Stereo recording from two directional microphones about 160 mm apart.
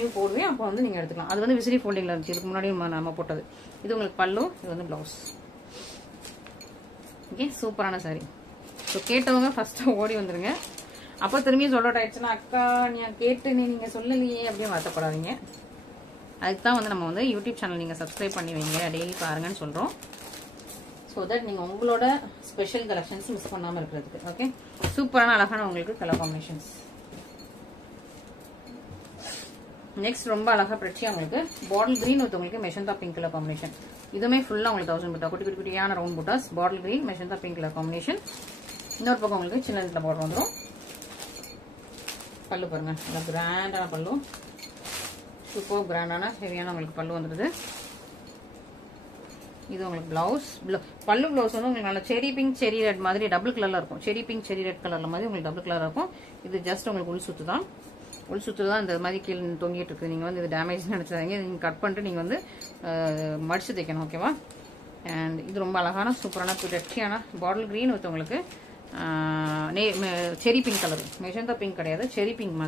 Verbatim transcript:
போடுவேன், அப்போ வந்து நீங்கள் எடுத்துக்கலாம். அது வந்து விசிறி ஃபோல்டிங்கில் இருந்துச்சு, இதுக்கு முன்னாடி நம்ம போட்டது. இது உங்களுக்கு பல்லு, இது வந்து ப்ளவுஸ். ஓகே, சூப்பரான சாரி. ஸோ கேட்டவங்க ஃபஸ்ட்டு ஓடி வந்துடுங்க. அப்போ திரும்பியும் சொல்ல ஆயிடுச்சுன்னா அக்கா நீங்கள் கேட்டு நீங்கள் சொல்லலையே அப்படின்னு வருத்தப்படாதீங்க. அதுக்கு தான் வந்து நம்ம வந்து யூடியூப் சேனல் நீங்கள் சப்ஸ்கிரைப் பண்ணி வைங்க, டெய்லி பாருங்கன்னு சொல்கிறோம். ஸோ தட் நீங்கள் உங்களோட ஸ்பெஷல் கலெக்ஷன்ஸ் மிஸ் பண்ணாமல் இருக்கிறதுக்கு. ஓகே, சூப்பரான அழகான உங்களுக்கு கலர் காம்பினேஷன்ஸ். நெக்ஸ்ட் ரொம்ப அழகா பிரச்சியா உங்களுக்கு பாட்டில் கிரீன் வித் உங்களுக்கு மெஷந்தா பிங்க் கலர் காம்பினேஷன். இதுவுமே ஃபுல்லா உங்களுக்கு தௌசண்ட் புட்டா, குட்டி குட்டி குட்டியான ரவுண்ட் புட்டாஸ், bottle green மெஷந்தா pink colour combination. இன்னொரு பக்கம் உங்களுக்கு சின்ன இடத்துல பார்டர் வந்துடும். பல்லு பாருங்க, நல்லா கிராண்டான பல்லு, சூப்பர் கிராண்டான ஹெவியான உங்களுக்கு பல்லு வந்துடுது. இது உங்களுக்கு பிளவுஸ். பல்லு பிளவுஸ் வந்து உங்களுக்கு நல்ல செரி பிங்க் செரி ரெட் மாதிரி டபுள் கலர்ல இருக்கும். செரி பிங்க் செரி ரெட் கலர்ல மாதிரி உங்களுக்கு டபுள் கலர் இருக்கும். இது ஜஸ்ட் உங்களுக்கு உள் சுத்து தான். உள் சுத்து தான் இந்த மாதிரி கீழே தொங்கிட்டு இருக்கு. நீங்க வந்து இது டேமேஜ் நினைச்சாதீங்க, நீங்க கட் பண்ணிட்டு நீங்க வந்து மடிச்சு தைக்கணும். ஓகேவா? அண்ட் இது ரொம்ப அழகான சூப்பரான ரெட்சியான பாட்டில் கிரீன் வித் உங்களுக்கு செரி பிங்க் கலர். மெஜந்தா பிங்க் கிடையாது, செரி பிங்க் மாதிரி.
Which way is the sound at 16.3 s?
5° left (ahead or behind).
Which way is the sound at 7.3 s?
10° left (ahead or behind).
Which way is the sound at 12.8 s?
25° left (ahead or behind).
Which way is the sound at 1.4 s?
Centre (ahead or behind).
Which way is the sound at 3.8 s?
5° left (ahead or behind).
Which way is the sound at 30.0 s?
15° left (ahead or behind).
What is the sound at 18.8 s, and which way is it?
Speech, centre (ahead or behind).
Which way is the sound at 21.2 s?
20° left (ahead or behind).